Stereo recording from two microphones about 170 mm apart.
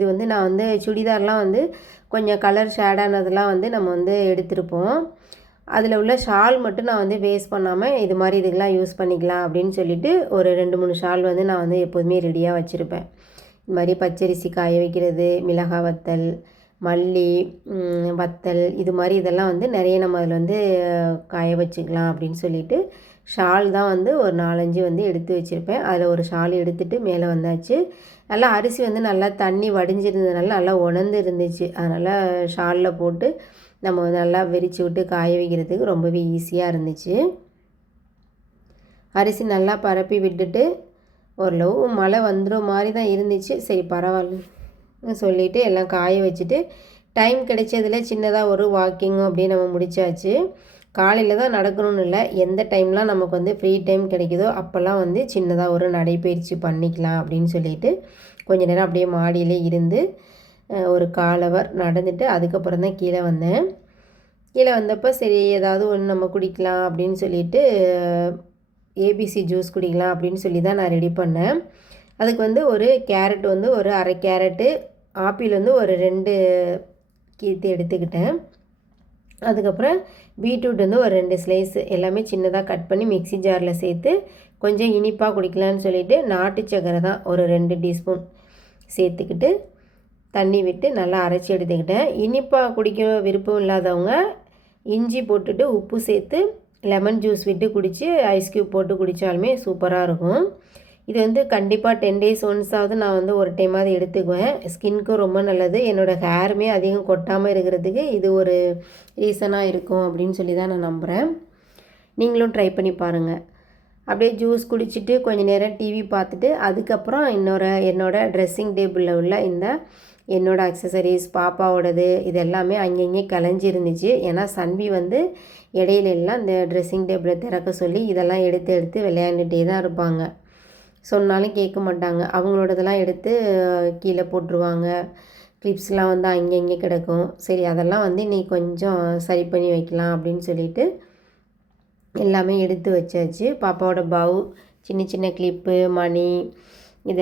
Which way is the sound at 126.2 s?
15° right (ahead or behind).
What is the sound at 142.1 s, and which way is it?
A woman's voice, 20° right (ahead or behind).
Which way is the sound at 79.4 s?
15° right (ahead or behind).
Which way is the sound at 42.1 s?
20° right (ahead or behind).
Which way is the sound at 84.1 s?
10° right (ahead or behind).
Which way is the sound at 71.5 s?
10° right (ahead or behind).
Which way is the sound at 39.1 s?
20° right (ahead or behind).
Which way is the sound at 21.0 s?
15° right (ahead or behind).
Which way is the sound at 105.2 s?
15° right (ahead or behind).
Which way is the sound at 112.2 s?
5° right (ahead or behind).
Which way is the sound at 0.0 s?
15° right (ahead or behind).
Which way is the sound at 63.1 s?
20° right (ahead or behind).